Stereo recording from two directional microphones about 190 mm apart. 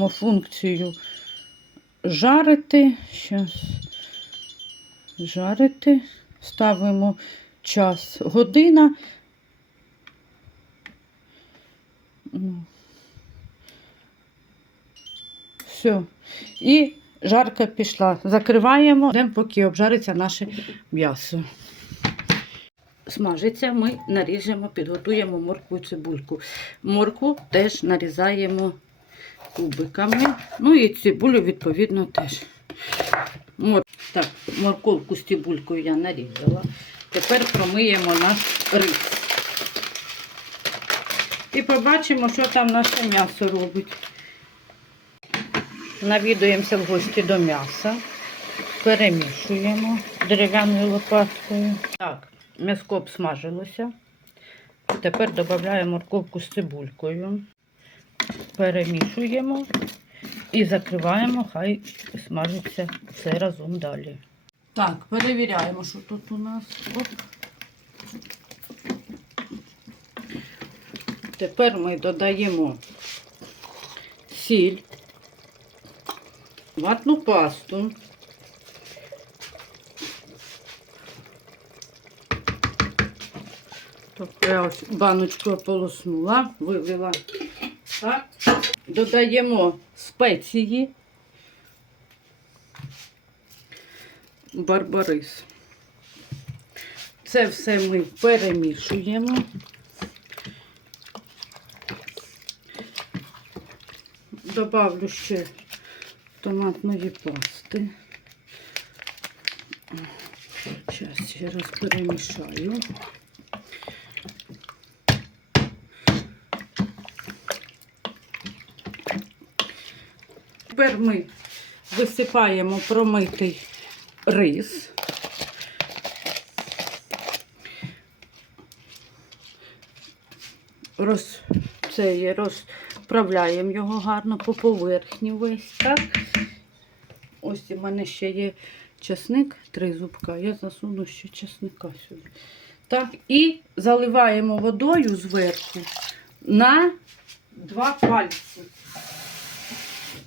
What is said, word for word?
функцію жарити. Щас. Жарити. Ставимо час година. Ну. Все. І жарка пішла. Закриваємо, йдемо, поки обжариться наше м'ясо. Смажиться, ми наріжемо, підготуємо моркву і цибульку. Моркву теж нарізаємо кубиками. Ну і цибулю, відповідно, теж. Мор... Так, морковку з цибулькою я нарізала. Тепер промиємо наш рис. І побачимо, що там наше м'ясо робить. Навідуємося в гості до м'яса. Перемішуємо дерев'яною лопаткою. Так, м'яско обсмажилося. Тепер додаємо морковку з цибулькою. Перемішуємо і закриваємо, хай смажиться все разом далі. Так, перевіряємо, що тут у нас. Оп. Тепер ми додаємо сіль, ватну пасту, тобто я ось баночку ополоснула, вивела. Так. Додаємо спеції, барбарис. Це все ми перемішуємо. Добавлю ще томатної пасти. Зараз ще раз перемішаю. Тепер ми висипаємо промитий рис. Роз, це є, розправляємо його гарно по поверхні весь, так. Ось у мене ще є часник, три зубка, я засуну ще часника сюди. Так, і заливаємо водою зверху на два пальці.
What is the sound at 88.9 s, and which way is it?
Speech, 40° right (ahead or behind).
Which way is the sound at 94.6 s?
65° right (ahead or behind).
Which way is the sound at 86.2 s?
20° right (ahead or behind).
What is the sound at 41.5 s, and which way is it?
Speech, 50° left (ahead or behind).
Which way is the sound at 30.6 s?
65° left (ahead or behind).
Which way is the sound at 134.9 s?
25° right (ahead or behind).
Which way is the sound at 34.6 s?
45° left (ahead or behind).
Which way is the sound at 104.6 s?
55° right (ahead or behind).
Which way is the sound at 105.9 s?
60° right (ahead or behind).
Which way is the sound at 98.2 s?
25° right (ahead or behind).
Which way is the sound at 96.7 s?
55° right (ahead or behind).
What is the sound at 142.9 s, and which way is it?
Speech, 40° right (ahead or behind).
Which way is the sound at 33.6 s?
65° left (ahead or behind).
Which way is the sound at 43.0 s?
25° left (ahead or behind).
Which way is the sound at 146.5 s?
50° right (ahead or behind).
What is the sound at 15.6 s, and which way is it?
Speech, 25° left (ahead or behind).